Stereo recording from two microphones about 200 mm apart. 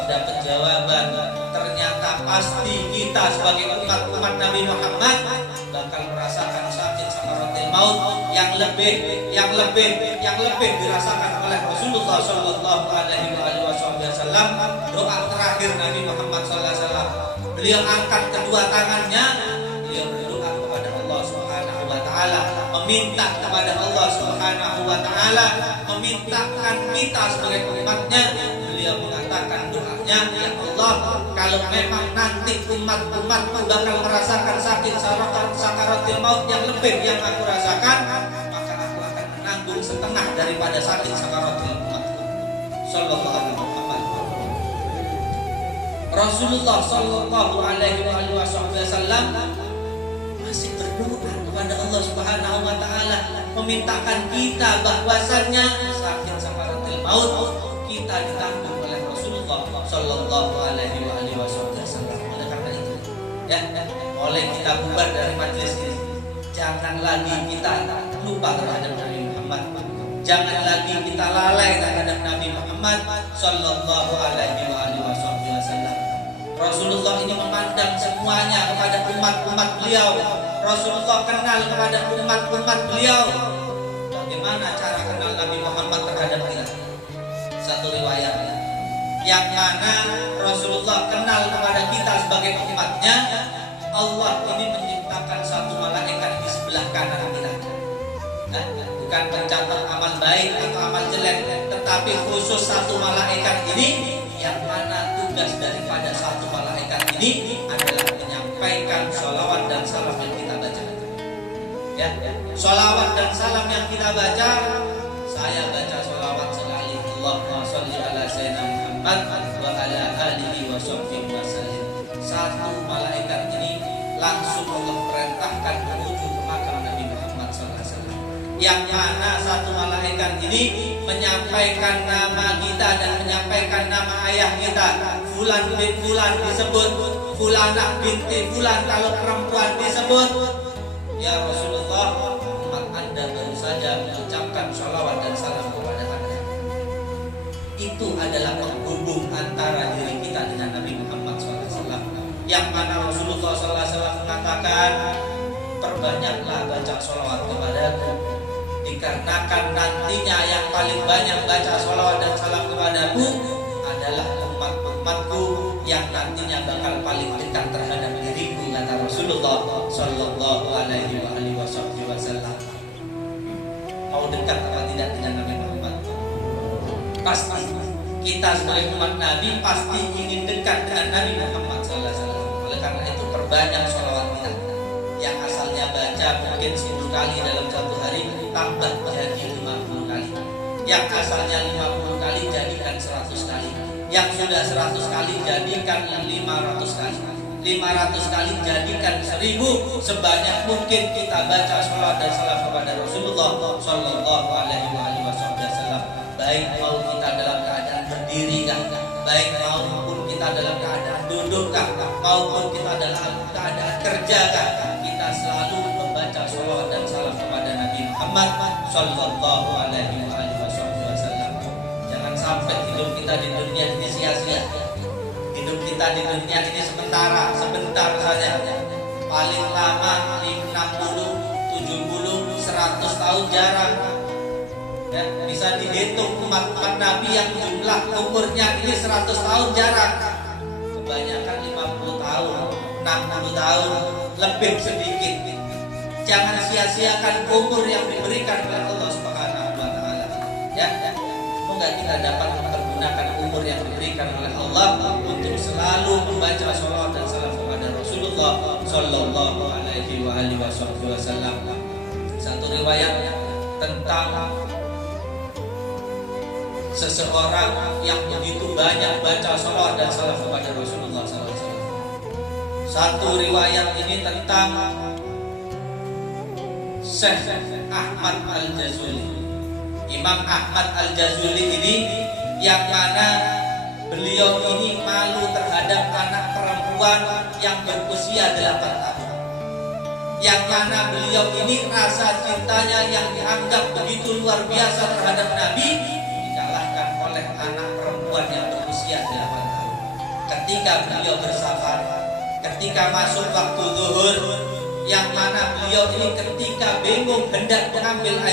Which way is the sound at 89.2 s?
60° left (ahead or behind).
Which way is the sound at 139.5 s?
60° left (ahead or behind).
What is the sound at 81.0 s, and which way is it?
Speech, 60° left (ahead or behind).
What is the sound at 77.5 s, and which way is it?
Speech, 60° left (ahead or behind).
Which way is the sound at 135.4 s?
60° left (ahead or behind).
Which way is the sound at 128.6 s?
60° left (ahead or behind).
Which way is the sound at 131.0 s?
60° left (ahead or behind).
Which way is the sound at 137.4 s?
60° left (ahead or behind).